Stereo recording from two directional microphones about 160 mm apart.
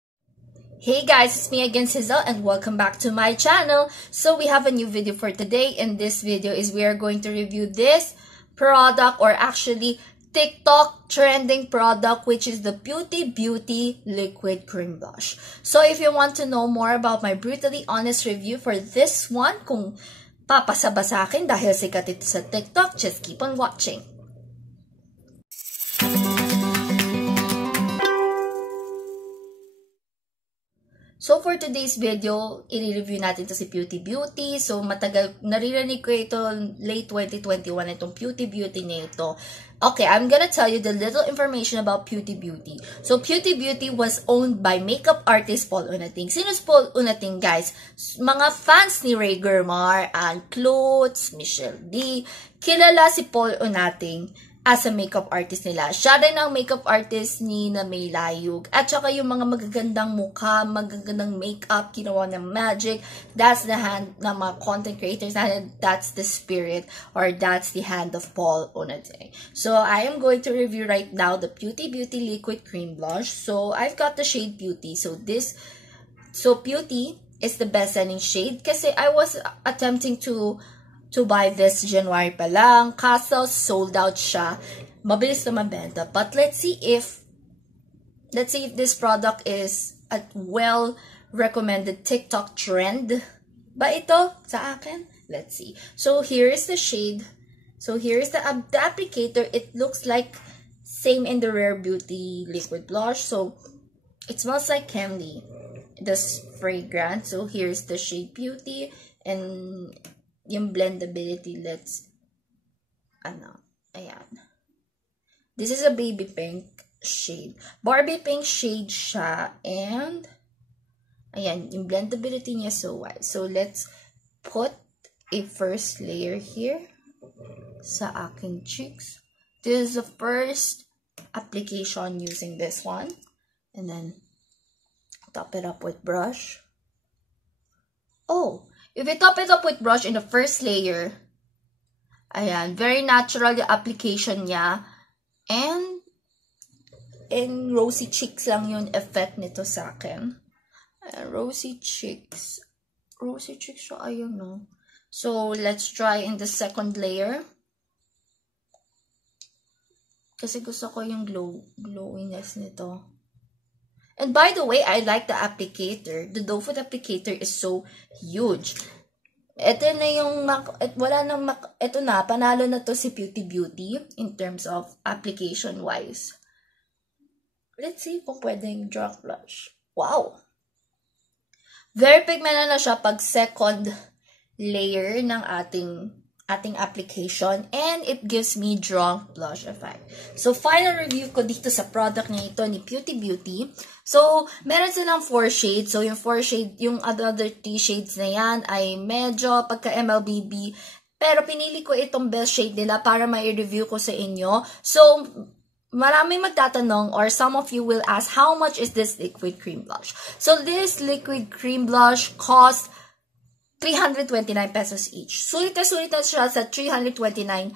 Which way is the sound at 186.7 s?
15° right (ahead or behind).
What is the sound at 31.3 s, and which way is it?
A woman's voice, 5° right (ahead or behind).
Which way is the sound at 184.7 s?
Centre (ahead or behind).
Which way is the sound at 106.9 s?
10° right (ahead or behind).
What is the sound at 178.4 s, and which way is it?
Speech, 10° right (ahead or behind).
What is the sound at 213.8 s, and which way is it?
Speech, centre (ahead or behind).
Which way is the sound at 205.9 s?
10° right (ahead or behind).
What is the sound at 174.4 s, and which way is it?
A woman's voice, centre (ahead or behind).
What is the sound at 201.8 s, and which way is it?
Speech, 15° right (ahead or behind).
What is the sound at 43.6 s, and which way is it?
A woman's voice, 5° right (ahead or behind).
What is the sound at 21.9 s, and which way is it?
A woman's voice, 5° right (ahead or behind).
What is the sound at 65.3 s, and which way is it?
A woman's voice, 5° right (ahead or behind).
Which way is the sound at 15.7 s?
5° right (ahead or behind).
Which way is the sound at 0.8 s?
5° right (ahead or behind).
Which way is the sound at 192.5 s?
15° right (ahead or behind).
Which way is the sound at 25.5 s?
Centre (ahead or behind).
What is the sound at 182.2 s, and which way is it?
Speech, 5° right (ahead or behind).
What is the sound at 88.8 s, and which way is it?
A woman's voice, 10° right (ahead or behind).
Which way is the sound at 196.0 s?
15° right (ahead or behind).